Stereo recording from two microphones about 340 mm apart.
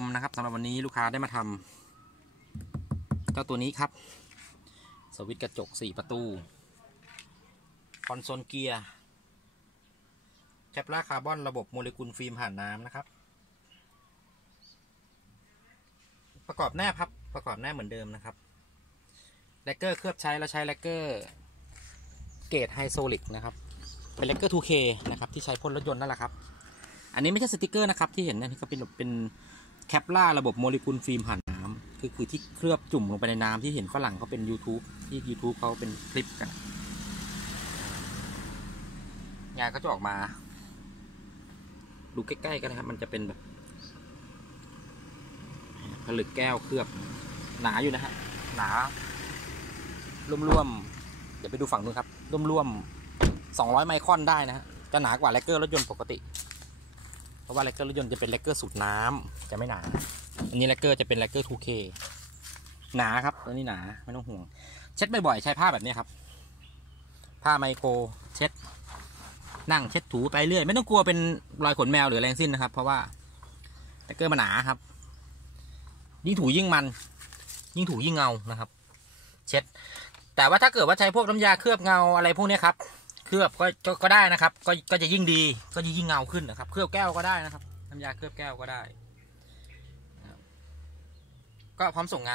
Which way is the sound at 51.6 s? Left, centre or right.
Centre.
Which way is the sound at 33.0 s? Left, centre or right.
Right.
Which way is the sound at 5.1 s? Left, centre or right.
Centre.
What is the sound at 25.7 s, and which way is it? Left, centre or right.
Speech, centre.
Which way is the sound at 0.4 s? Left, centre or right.
Centre.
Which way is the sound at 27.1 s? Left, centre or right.
Right.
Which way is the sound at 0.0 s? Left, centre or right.
Centre.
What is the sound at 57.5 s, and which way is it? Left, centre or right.
Speech, centre.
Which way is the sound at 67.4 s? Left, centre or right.
Centre.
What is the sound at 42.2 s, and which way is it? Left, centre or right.
Speech, centre.